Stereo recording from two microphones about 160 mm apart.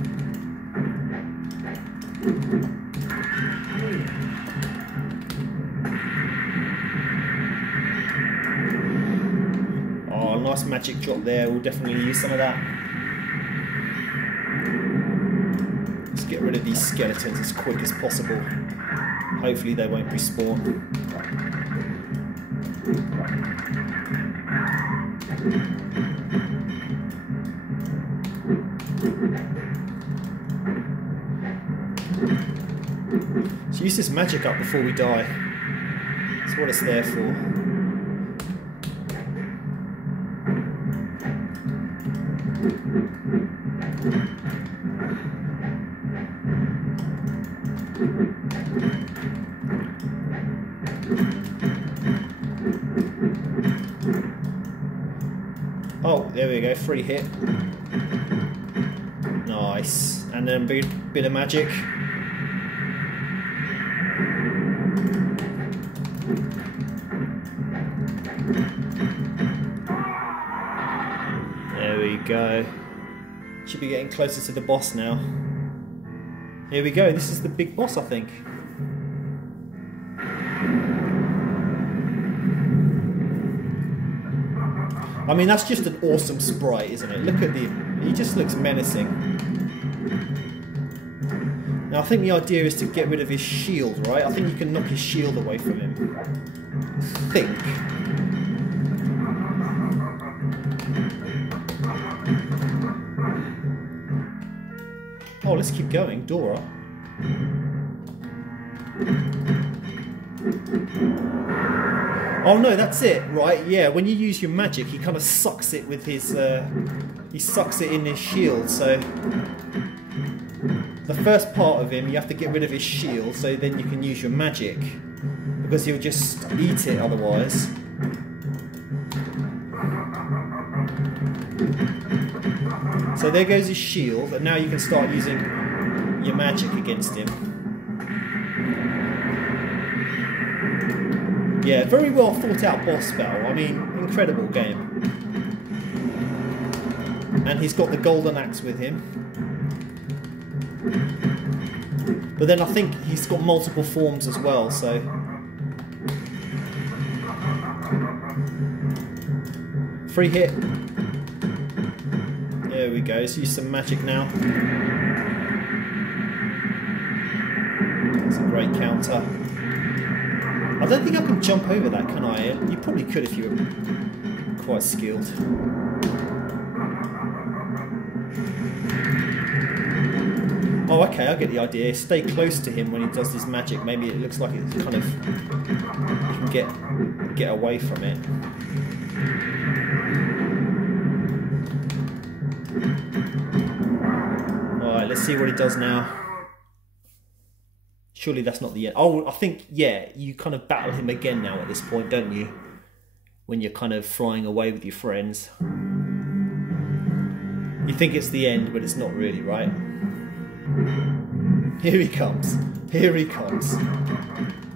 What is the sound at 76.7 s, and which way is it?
Speech, 60° right (ahead or behind).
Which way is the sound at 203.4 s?
55° right (ahead or behind).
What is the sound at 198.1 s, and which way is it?
Speech, 55° right (ahead or behind).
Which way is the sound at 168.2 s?
50° right (ahead or behind).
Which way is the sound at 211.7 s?
50° right (ahead or behind).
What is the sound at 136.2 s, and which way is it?
Speech, 55° right (ahead or behind).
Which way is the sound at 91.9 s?
50° right (ahead or behind).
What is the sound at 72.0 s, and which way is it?
Speech, 60° right (ahead or behind).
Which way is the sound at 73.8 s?
50° right (ahead or behind).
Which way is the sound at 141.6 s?
55° right (ahead or behind).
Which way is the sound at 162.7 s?
55° right (ahead or behind).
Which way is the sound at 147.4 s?
55° right (ahead or behind).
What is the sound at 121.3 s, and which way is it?
Speech, 55° right (ahead or behind).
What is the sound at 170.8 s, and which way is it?
Speech, 60° right (ahead or behind).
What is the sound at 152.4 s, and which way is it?
Speech, 55° right (ahead or behind).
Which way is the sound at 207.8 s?
55° right (ahead or behind).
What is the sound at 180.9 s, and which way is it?
Speech, 50° right (ahead or behind).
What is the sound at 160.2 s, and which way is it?
Speech, 55° right (ahead or behind).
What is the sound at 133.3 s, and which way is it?
Speech, 55° right (ahead or behind).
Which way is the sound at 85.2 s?
55° right (ahead or behind).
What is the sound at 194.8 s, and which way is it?
Speech, 60° right (ahead or behind).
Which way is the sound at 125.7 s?
60° right (ahead or behind).